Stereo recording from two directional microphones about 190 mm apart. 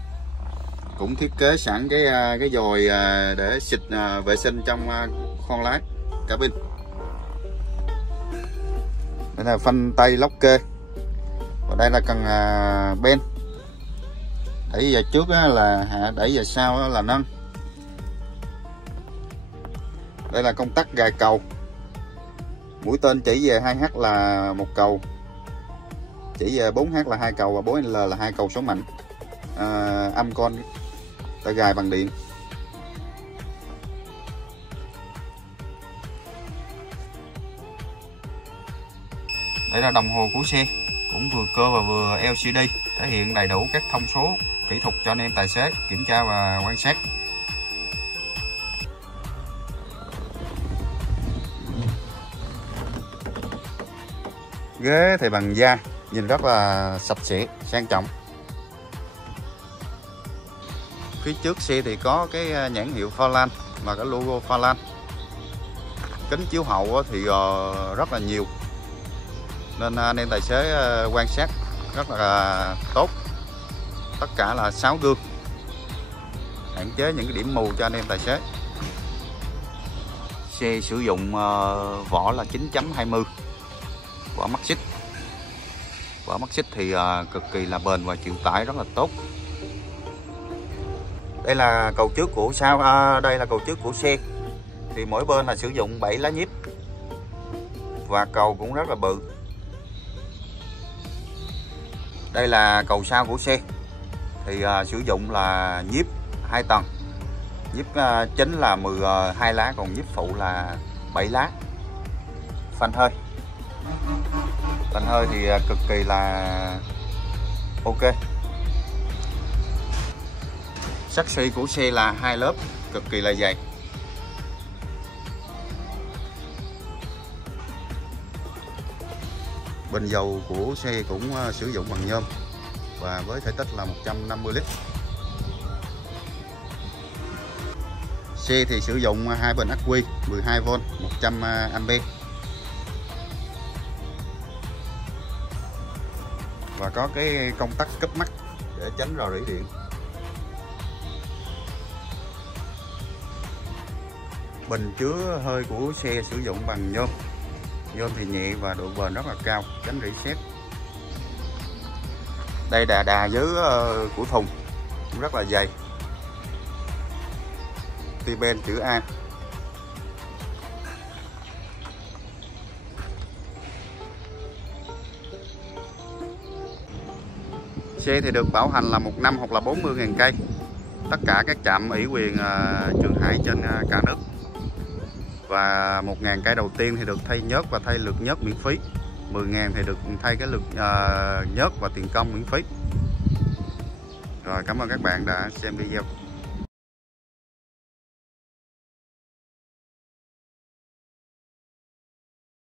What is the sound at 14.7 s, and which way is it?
Speech, 25° right (ahead or behind).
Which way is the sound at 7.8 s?
Centre (ahead or behind).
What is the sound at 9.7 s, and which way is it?
Speech, 15° right (ahead or behind).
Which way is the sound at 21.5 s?
Centre (ahead or behind).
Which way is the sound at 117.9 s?
10° right (ahead or behind).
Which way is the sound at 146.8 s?
15° right (ahead or behind).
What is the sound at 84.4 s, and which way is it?
Music, 5° right (ahead or behind).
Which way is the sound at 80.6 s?
5° right (ahead or behind).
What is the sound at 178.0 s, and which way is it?
Speech, 10° right (ahead or behind).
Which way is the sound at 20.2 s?
20° right (ahead or behind).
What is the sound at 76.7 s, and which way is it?
Speech, 10° right (ahead or behind).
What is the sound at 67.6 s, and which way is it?
Music, centre (ahead or behind).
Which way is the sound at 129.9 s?
15° right (ahead or behind).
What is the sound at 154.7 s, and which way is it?
Speech, 10° right (ahead or behind).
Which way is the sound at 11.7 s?
20° right (ahead or behind).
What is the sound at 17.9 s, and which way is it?
Music, centre (ahead or behind).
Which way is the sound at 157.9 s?
10° right (ahead or behind).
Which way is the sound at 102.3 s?
10° right (ahead or behind).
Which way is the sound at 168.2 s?
15° right (ahead or behind).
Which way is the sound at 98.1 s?
10° right (ahead or behind).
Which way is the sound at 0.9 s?
25° right (ahead or behind).